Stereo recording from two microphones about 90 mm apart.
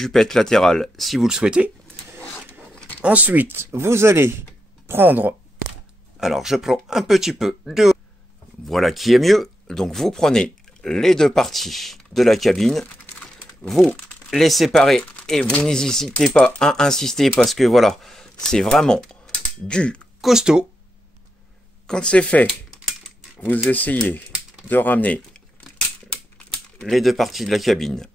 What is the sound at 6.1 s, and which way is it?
Speech, 5° right (ahead or behind).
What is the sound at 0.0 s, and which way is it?
Speech, 5° left (ahead or behind).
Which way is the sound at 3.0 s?
15° right (ahead or behind).